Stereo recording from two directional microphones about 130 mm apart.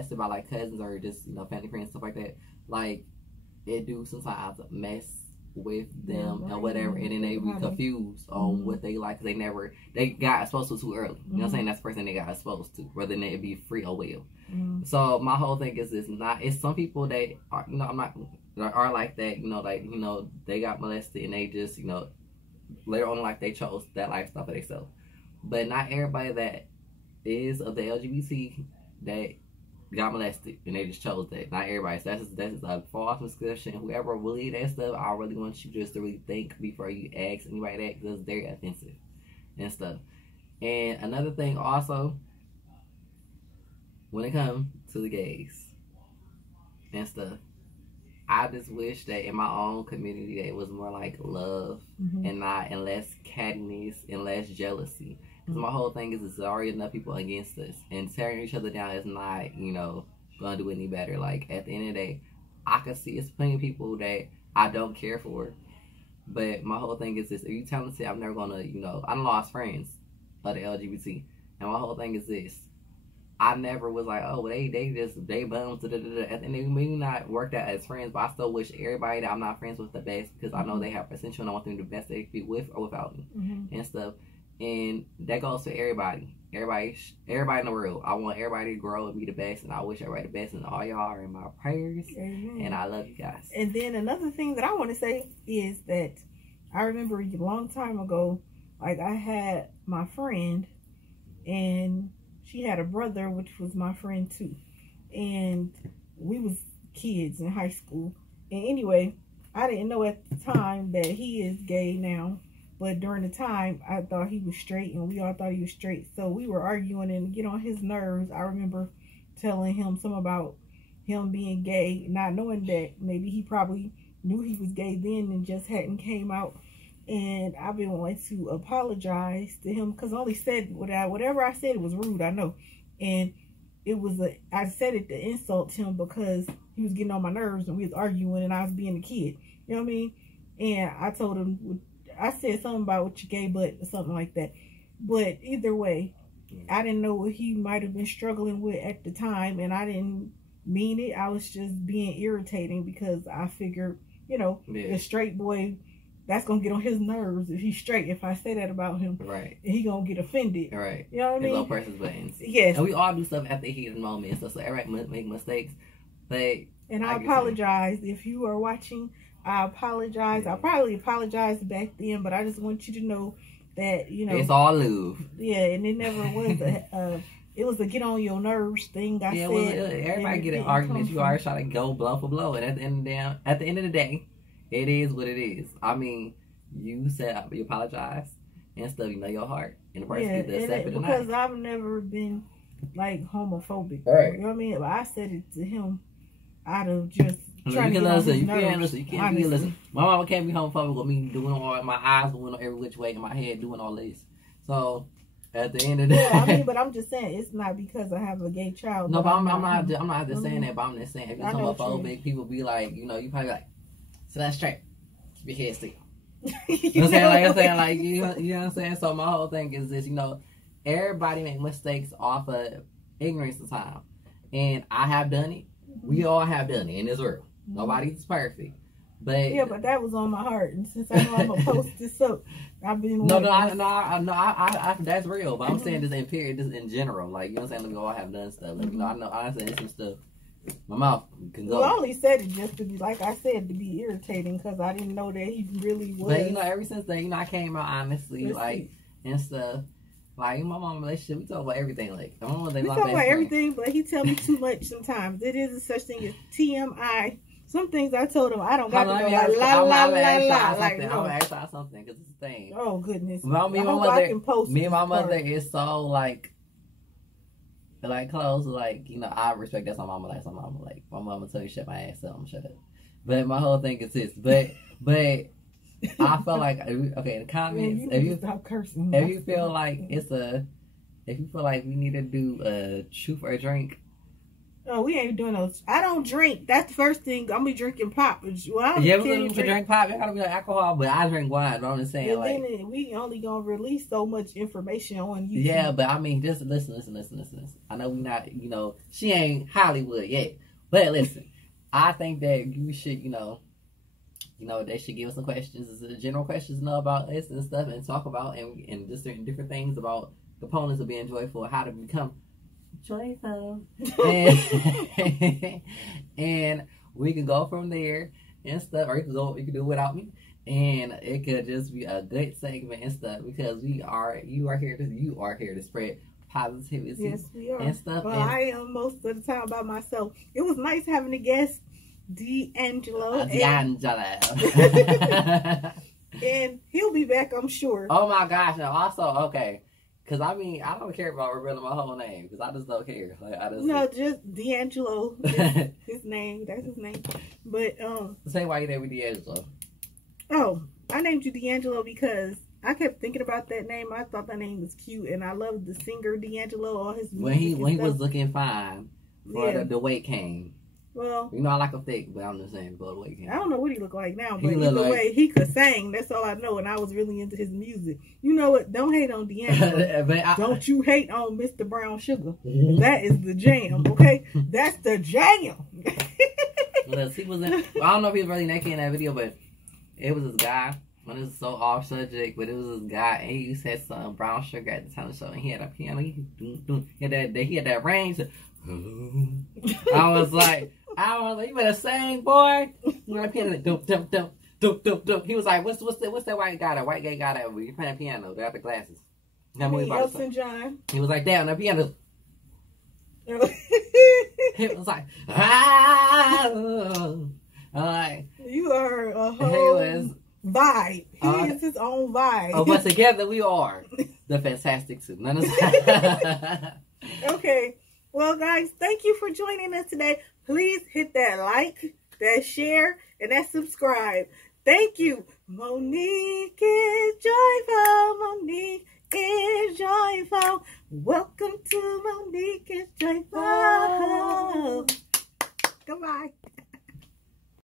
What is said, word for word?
by like cousins or just, you know, family, friends, stuff like that, like it do sometimes mess with them right. and whatever, and then they be confused on mm-hmm. what they like because they never they got exposed to too early. You know what I'm saying? That's the first thing they got exposed to, rather than it be free or will. Mm-hmm. So my whole thing is this: not it's some people that are, you know, I'm not are like that. You know, like you know they got molested and they just, you know, later on in life they chose that lifestyle for themselves. But not everybody that is of the L G B T that got molested and they just chose that. Not everybody. So that's that's a false misconception. Whoever believe that stuff, I really want you just to really think before you ask anybody that, because it's very offensive and stuff. And another thing also, when it comes to the gays and stuff, I just wish that in my own community that it was more like love mm-hmm. and not and less cattiness and less jealousy. Because my whole thing is, there's already enough people against us, and tearing each other down is not, you know, gonna do any better. Like at the end of the day, I can see it's plenty of people that I don't care for, but my whole thing is this: if you talented, I'm never gonna, you know, I don't lost friends of the L G B T, and my whole thing is this: I never was like, oh, they they just they bums, da, da, da, da. And they may not work out as friends, but I still wish everybody that I'm not friends with the best, because I know they have potential and I want them to do the best they can be with or without me mm-hmm. and stuff. And that goes to everybody, everybody, everybody in the world. I want everybody to grow and be the best, and I wish everybody the best. And all y'all are in my prayers, Amen. And I love you guys. And then another thing that I want to say is that I remember a long time ago, like I had my friend, and she had a brother, which was my friend too, and we was kids in high school. And anyway, I didn't know at the time that he is gay now. But during the time, I thought he was straight, and we all thought he was straight. So we were arguing, and get on his nerves. I remember telling him something about him being gay, not knowing that maybe he probably knew he was gay then and just hadn't came out. And I've been wanting to apologize to him, because I only said what I, whatever I said was rude, I know. And it was a, I said it to insult him because he was getting on my nerves and we was arguing and I was being a kid. You know what I mean? And I told him, I said something about what you gay butt or something like that. But either way, I didn't know what he might have been struggling with at the time, and I didn't mean it. I was just being irritating because I figured, you know, yeah. the straight boy, that's going to get on his nerves if he's straight. If I say that about him, right, he going to get offended. Right. You know what I mean? Low person's buttons. Yes. And we all do stuff at the heat of the moment. So, so everybody make mistakes. But And I, I apologize if you are watching. I apologize. I probably apologized back then, but I just want you to know that, you know, it's all love. Yeah, and it never was a. Uh, it was a get on your nerves thing. I yeah, said. Well, everybody get an argument. You always try to go blow for blow, and at the end of the day, at the end of the day, it is what it is. I mean, you said you apologize and stuff. You know your heart, and the person yeah, gets accepted or not. Because I've never been like homophobic. Right. You know what I mean? But I said it to him out of just. You can listen, you can't listen, you can't be listen. My mama can't be homophobic with me doing all my eyes going every which way in my head doing all this. So at the end of the day, yeah, I mean, but I'm just saying it's not because I have a gay child. No, but I'm, I'm not. I'm not just saying that. But I'm just saying if it's homophobic, people be like, you know, you probably like, so that's straight. Keep your head still. You know what I'm saying? Like I'm saying, like you know, you know what I'm saying. So my whole thing is this, you know, everybody make mistakes off of ignorance of time. And I have done it. Mm-hmm. We all have done it in this world. Mm-hmm. Nobody's perfect. But yeah, but that was on my heart. And since I know I'm going to post this up, I've been No, no, I, no, I, no I, I, I, that's real. But I'm mm-hmm. saying this in period, this in general. Like, you know what I'm saying? We all have done stuff. Like, mm-hmm. you know, I know, I said some stuff. My mouth can go. Well, I only said it just to be, like I said, to be irritating because I didn't know that he really was. But, you know, ever since then, you know, I came out honestly, Let's like, see. and stuff. Like, my mom relationship, we talk about everything. Like, my mom, they we talk about friend. everything, but he tell me too much sometimes. It is a such thing as T M I. Some things I told him, I don't got to go like, la, la, la, la, like, no. I'm going to ask y'all something, because it's a thing. Oh, goodness. My, me, I my mother, I can post me and my mother part. is so, like, like, close. Like, you know, I respect that's my mama. Like, my mama. Like, my mama tell you shut my ass up, I'm shut up. But my whole thing is this. But, but, I feel like, okay, the comments, Man, you if you stop cursing. If you feel like it's a, if you feel like we need to do a truth or drink. Oh, we ain't doing those. I don't drink. That's the first thing. I'm gonna be drinking pop. Well, I yeah, we're gonna drink. drink pop. It gotta be like alcohol, but I drink wine. I'm just saying, and like, then we only gonna release so much information on YouTube. Yeah, but I mean, just listen, listen, listen, listen, listen. I know we not, you know, she ain't Hollywood yet, but listen, I think that you should, you know, you know, they should give us some questions, general questions, you know, about this and stuff, and talk about and and just certain different things about components of being joyful, how to become joyful, and, and we can go from there and stuff, or you can go, you can do it without me, and it could just be a good segment and stuff, because we are, you are here to, you are here to spread positivity. Yes, we are. And stuff. Well, and I am most of the time about myself. It was nice having a guest, D'Angelo. Uh, D'Angelo. And, and he'll be back, I'm sure. Oh my gosh! Now, also, okay. Cause I mean, I don't care about revealing my whole name, cause I just don't care. Like I just no, like, just D'Angelo. His name, that's his name. But um, say why you named me D'Angelo. Oh, I named you D'Angelo because I kept thinking about that name. I thought that name was cute, and I loved the singer D'Angelo. All his music when he when stuff. he was looking fine, before yeah. the, the weight came. Well, you know, I like him thick, but I'm just saying, before the weight came. I don't know what he looked like now, but either like, way, he could sing. That's all I know, and I was really into his music. You know what? Don't hate on D'Angelo. I, don't you hate on Mister Brown Sugar. That is the jam, okay? That's the jam. Well, he was in, well, I don't know if he was really naked in that video, but it was this guy. Well, this is so off subject, but it was this guy, and he said some Brown Sugar at the time of the show, and he had a piano. He, he had that, he had that range. I was like, I was like, you better sing, boy. You know, piano, dum, dum, dum, dum, dum, dum. He was like, what's what's that? What's that white guy? That white gay guy that we playing piano? They got the glasses. I mean, Elton John. He was like, down the piano. He was like, ah. I'm like, you are a whole he was, vibe. He uh, is his own vibe. Oh, but together we are the Fantastic Two. None of that. Okay. Well, guys, thank you for joining us today. Please hit that like, that share, and that subscribe. Thank you. Monique is joyful. Monique is joyful. Welcome to Monique is joyful. Goodbye.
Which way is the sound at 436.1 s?
20° left (ahead or behind).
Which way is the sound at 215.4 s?
35° right (ahead or behind).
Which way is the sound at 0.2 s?
30° right (ahead or behind).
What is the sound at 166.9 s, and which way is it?
A woman's voice, 15° left (ahead or behind).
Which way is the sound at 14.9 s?
30° right (ahead or behind).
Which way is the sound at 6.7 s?
30° right (ahead or behind).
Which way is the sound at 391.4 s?
40° right (ahead or behind).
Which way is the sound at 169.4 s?
15° left (ahead or behind).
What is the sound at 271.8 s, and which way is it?
Speech, 30° right (ahead or behind).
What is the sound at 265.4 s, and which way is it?
Speech, 30° right (ahead or behind).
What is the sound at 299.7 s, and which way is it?
Speech, 35° right (ahead or behind).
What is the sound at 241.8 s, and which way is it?
Speech, 20° left (ahead or behind).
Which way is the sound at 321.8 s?
40° right (ahead or behind).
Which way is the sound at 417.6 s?
15° left (ahead or behind).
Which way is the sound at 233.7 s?
25° right (ahead or behind).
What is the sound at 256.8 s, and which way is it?
Speech, 15° left (ahead or behind).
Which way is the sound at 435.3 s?
5° left (ahead or behind).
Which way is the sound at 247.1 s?
30° right (ahead or behind).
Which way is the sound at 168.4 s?
20° left (ahead or behind).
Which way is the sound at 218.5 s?
30° right (ahead or behind).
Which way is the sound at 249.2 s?
35° right (ahead or behind).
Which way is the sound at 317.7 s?
35° right (ahead or behind).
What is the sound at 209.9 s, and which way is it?
Speech, 30° right (ahead or behind).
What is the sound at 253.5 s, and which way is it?
Speech, 15° left (ahead or behind).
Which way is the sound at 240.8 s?
30° right (ahead or behind).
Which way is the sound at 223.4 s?
30° right (ahead or behind).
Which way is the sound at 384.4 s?
30° right (ahead or behind).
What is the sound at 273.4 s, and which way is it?
Speech, 35° right (ahead or behind).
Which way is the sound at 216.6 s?
10° left (ahead or behind).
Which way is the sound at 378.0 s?
25° right (ahead or behind).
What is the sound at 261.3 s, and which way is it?
Speech, 25° right (ahead or behind).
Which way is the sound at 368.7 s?
15° left (ahead or behind).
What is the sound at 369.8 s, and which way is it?
A man's voice, 45° right (ahead or behind).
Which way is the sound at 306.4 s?
35° right (ahead or behind).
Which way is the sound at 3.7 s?
30° right (ahead or behind).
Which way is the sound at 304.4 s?
35° right (ahead or behind).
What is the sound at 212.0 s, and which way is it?
Speech, 40° right (ahead or behind).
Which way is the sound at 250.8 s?
35° right (ahead or behind).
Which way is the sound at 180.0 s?
35° right (ahead or behind).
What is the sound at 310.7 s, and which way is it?
Speech, 25° right (ahead or behind).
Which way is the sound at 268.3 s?
30° right (ahead or behind).